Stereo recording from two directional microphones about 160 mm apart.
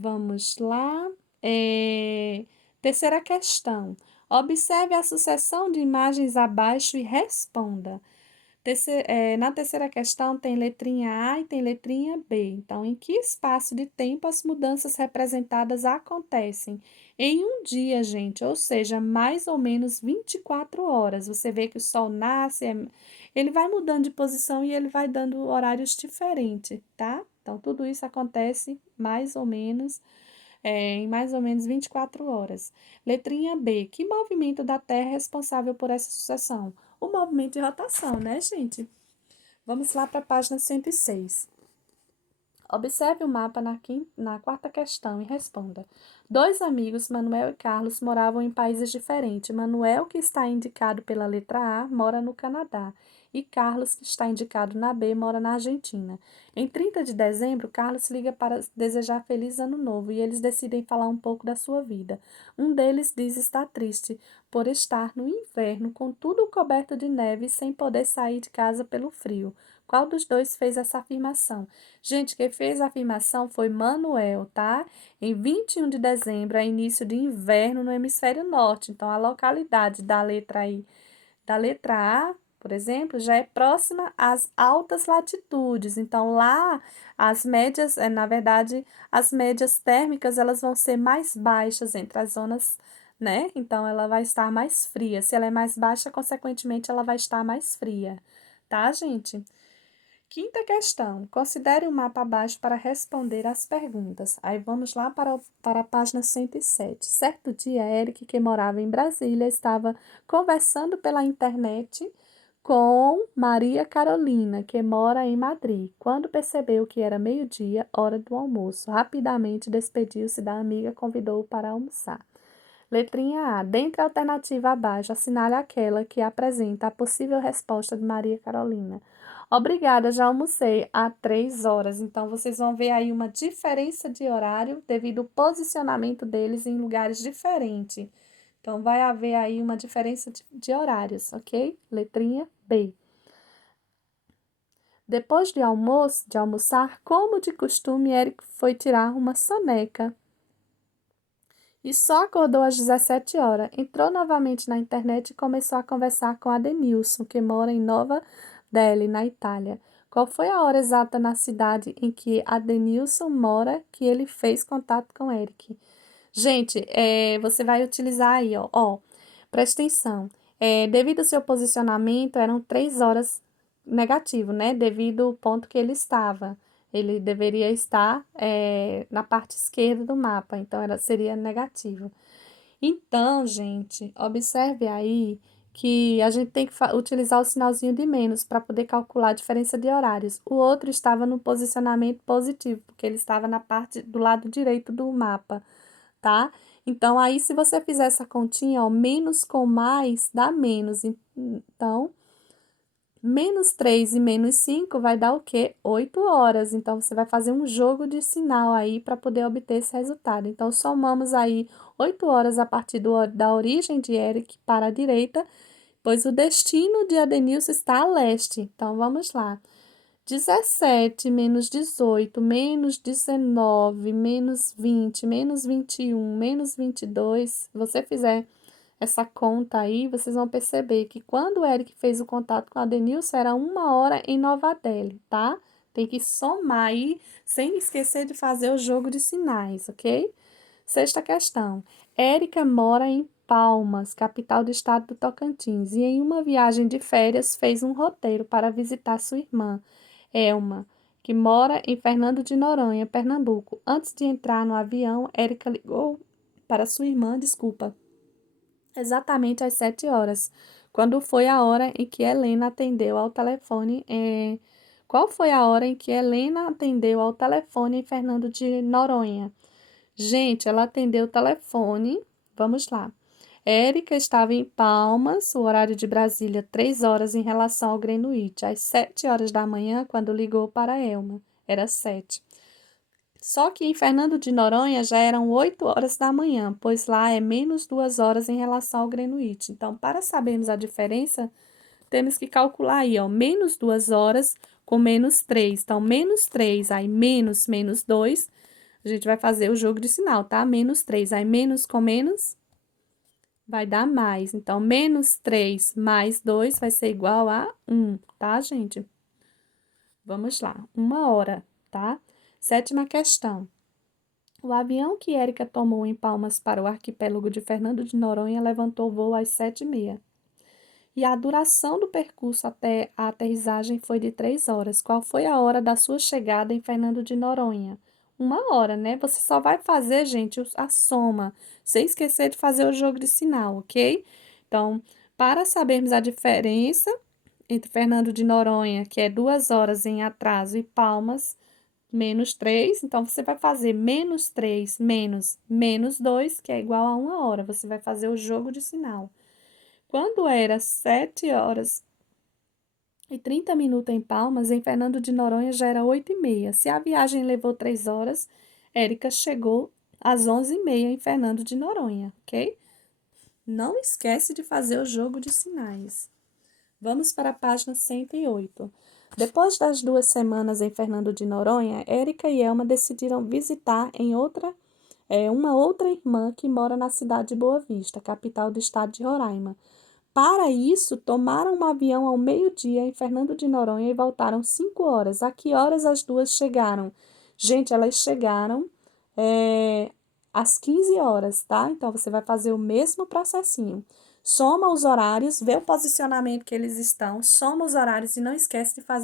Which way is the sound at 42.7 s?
30° left (ahead or behind).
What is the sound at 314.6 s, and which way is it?
Speech, 35° left (ahead or behind).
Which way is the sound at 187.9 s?
25° left (ahead or behind).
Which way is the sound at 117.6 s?
15° left (ahead or behind).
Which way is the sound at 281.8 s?
30° left (ahead or behind).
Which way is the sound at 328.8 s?
40° left (ahead or behind).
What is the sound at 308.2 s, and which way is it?
Speech, 35° left (ahead or behind).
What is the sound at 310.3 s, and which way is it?
Speech, 35° left (ahead or behind).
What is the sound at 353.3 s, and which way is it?
A woman's voice, 45° left (ahead or behind).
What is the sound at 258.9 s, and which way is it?
Speech, 35° left (ahead or behind).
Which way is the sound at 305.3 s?
35° left (ahead or behind).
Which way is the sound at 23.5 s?
40° left (ahead or behind).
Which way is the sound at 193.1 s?
35° left (ahead or behind).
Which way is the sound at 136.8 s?
40° left (ahead or behind).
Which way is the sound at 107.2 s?
25° left (ahead or behind).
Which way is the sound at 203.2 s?
30° left (ahead or behind).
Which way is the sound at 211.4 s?
25° left (ahead or behind).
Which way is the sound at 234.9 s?
25° left (ahead or behind).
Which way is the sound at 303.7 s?
35° left (ahead or behind).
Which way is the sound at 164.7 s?
20° left (ahead or behind).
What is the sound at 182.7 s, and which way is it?
Speech, 45° left (ahead or behind).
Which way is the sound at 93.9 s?
40° left (ahead or behind).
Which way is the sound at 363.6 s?
55° left (ahead or behind).